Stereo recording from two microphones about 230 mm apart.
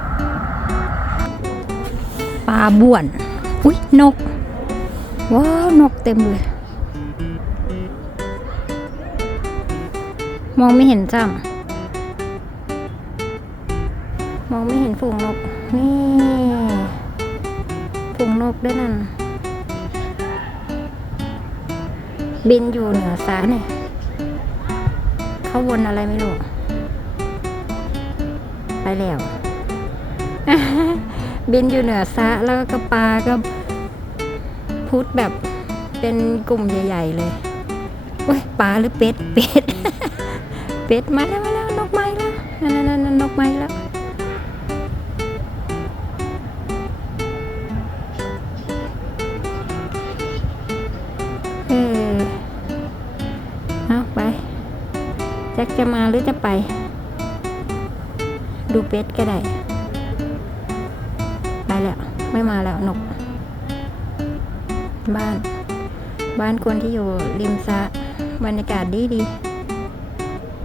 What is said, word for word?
ปลาบ่วนอุ๊ยนกว้าวนกเต็มเลยมองไม่เห็นจ้ามองไม่เห็นฝูงนกนี่ฝูงนกด้วยนั่นบินอยู่เหนือฟ้าเนี่ยเขาวนอะไรไม่รู้ไปแล้ว บินอยู่เหนือฟ้าแล้วก็ปลาก็พุดแบบเป็นกลุ่มใหญ่ๆเลยโอ้ยปลาหรือเป็ดเป็ด เป็ดมาแล้วมาแล้วนกไม้แล้วนั่นนั่นนั่นนกไม้แล้วเออเอาไปแจ็คจะมาหรือจะไปดูเป็ดก็ได้ไปแล้วไม่มาแล้วนกบ้านบ้านคนที่อยู่ริมสระบรรยากาศดีดี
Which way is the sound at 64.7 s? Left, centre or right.
Centre.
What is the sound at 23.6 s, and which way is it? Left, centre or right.
Music, centre.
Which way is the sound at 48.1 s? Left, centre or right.
Centre.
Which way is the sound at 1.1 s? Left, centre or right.
Centre.